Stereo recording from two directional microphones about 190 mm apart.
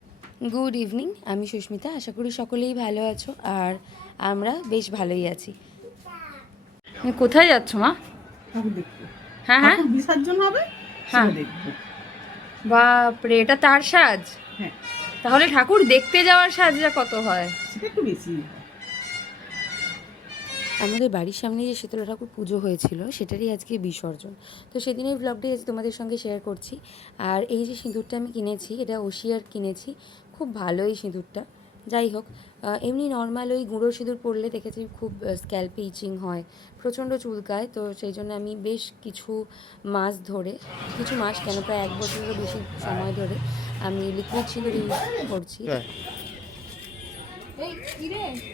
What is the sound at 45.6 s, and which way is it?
Speech, centre (ahead or behind).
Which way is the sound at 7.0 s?
Centre (ahead or behind).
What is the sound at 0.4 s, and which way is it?
Speech, 20° left (ahead or behind).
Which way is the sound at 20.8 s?
30° left (ahead or behind).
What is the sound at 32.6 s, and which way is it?
A woman's voice, 30° left (ahead or behind).